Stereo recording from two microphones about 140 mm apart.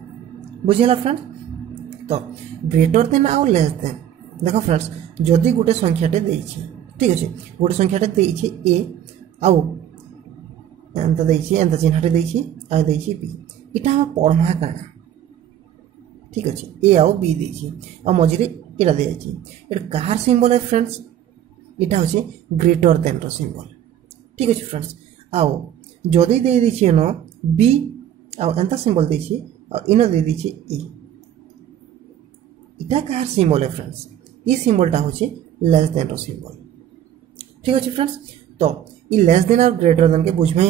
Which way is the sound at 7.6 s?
55° right (ahead or behind).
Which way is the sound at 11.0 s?
55° right (ahead or behind).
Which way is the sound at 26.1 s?
50° right (ahead or behind).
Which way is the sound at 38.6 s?
55° right (ahead or behind).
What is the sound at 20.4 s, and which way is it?
Speech, 50° right (ahead or behind).